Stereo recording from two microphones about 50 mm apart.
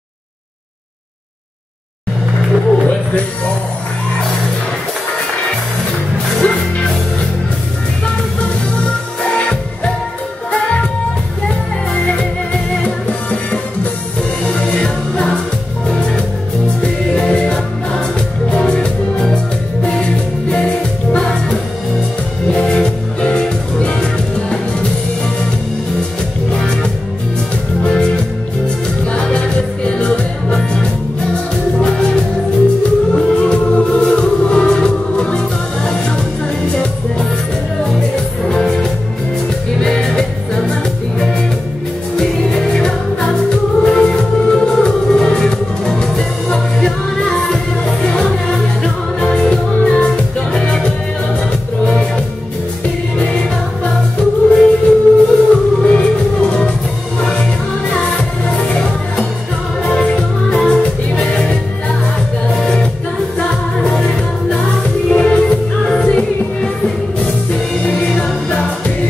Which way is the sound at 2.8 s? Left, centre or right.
Left.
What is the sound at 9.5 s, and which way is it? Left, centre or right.
Music, left.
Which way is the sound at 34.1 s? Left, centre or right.
Centre.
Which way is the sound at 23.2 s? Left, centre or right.
Centre.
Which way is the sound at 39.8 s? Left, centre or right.
Centre.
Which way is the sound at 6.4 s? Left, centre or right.
Left.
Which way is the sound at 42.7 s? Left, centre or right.
Centre.